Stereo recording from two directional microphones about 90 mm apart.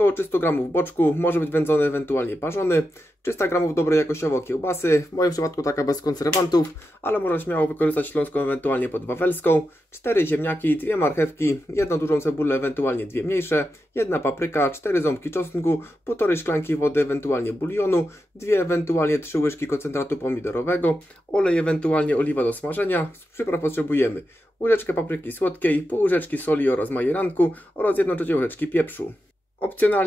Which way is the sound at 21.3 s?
10° left (ahead or behind).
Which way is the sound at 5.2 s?
40° left (ahead or behind).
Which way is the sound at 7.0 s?
20° left (ahead or behind).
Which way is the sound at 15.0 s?
25° left (ahead or behind).